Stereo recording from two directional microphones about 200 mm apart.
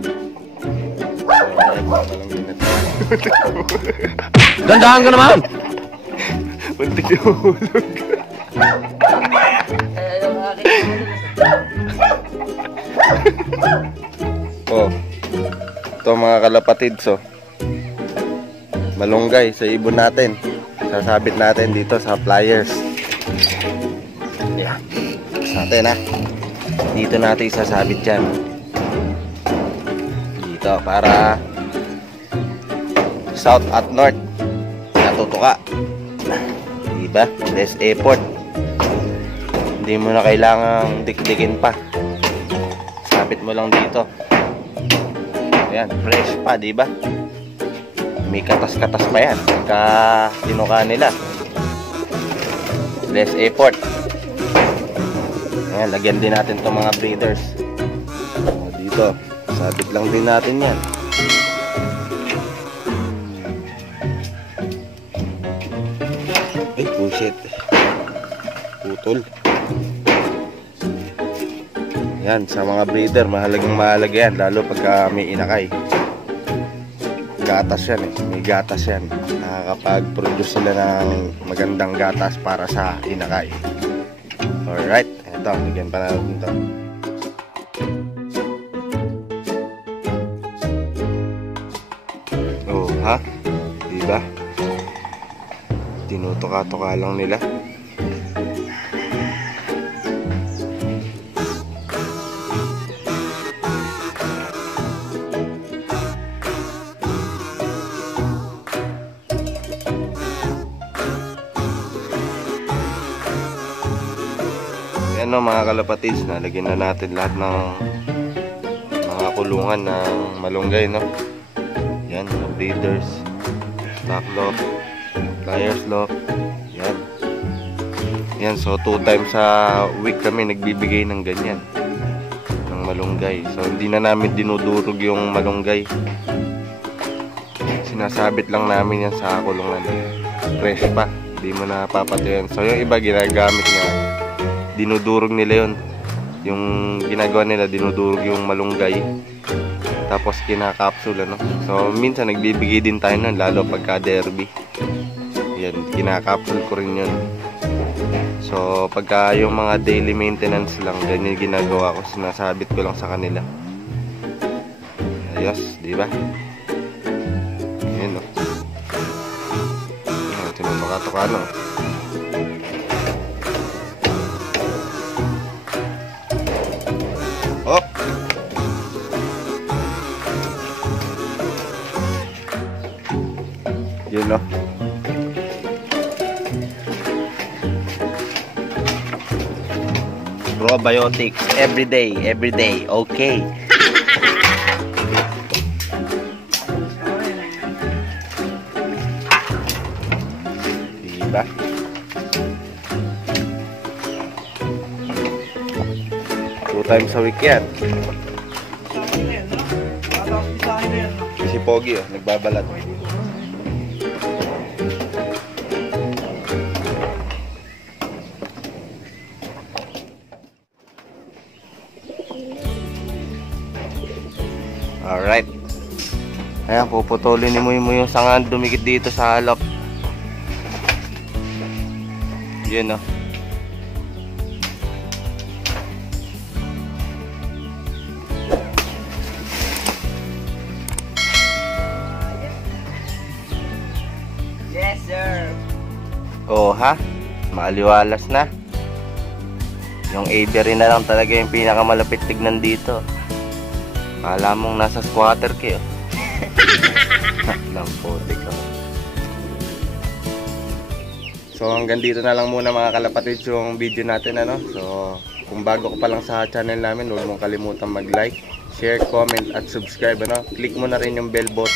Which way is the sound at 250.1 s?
10° left (ahead or behind).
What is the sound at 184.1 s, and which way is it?
Speech, centre (ahead or behind).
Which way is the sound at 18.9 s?
5° left (ahead or behind).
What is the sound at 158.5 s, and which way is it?
Speech, 5° left (ahead or behind).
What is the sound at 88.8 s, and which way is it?
Music, centre (ahead or behind).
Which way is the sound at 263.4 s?
Centre (ahead or behind).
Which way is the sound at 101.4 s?
Centre (ahead or behind).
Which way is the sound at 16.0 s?
10° left (ahead or behind).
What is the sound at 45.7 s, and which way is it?
Speech, 5° left (ahead or behind).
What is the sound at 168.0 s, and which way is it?
Music, centre (ahead or behind).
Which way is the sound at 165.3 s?
5° left (ahead or behind).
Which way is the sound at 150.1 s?
5° left (ahead or behind).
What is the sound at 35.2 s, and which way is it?
Speech, 5° left (ahead or behind).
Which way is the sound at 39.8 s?
Centre (ahead or behind).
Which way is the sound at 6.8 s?
5° left (ahead or behind).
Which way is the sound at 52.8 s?
5° left (ahead or behind).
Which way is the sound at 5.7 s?
5° left (ahead or behind).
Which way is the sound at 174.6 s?
Centre (ahead or behind).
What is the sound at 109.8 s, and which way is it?
Music, centre (ahead or behind).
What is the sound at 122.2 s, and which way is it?
Music, 5° left (ahead or behind).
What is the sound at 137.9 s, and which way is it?
Speech, 5° left (ahead or behind).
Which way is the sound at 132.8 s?
Centre (ahead or behind).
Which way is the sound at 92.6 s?
15° right (ahead or behind).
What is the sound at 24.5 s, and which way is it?
Speech, 15° left (ahead or behind).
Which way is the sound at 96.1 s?
15° right (ahead or behind).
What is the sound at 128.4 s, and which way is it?
Speech, 5° left (ahead or behind).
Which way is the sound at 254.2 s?
5° left (ahead or behind).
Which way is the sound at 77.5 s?
15° right (ahead or behind).